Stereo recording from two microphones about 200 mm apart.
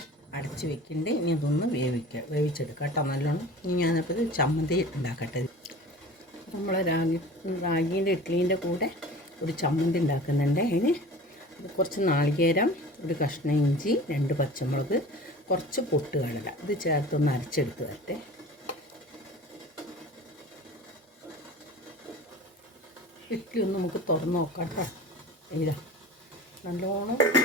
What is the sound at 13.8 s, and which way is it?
Speech, 45° left (ahead or behind).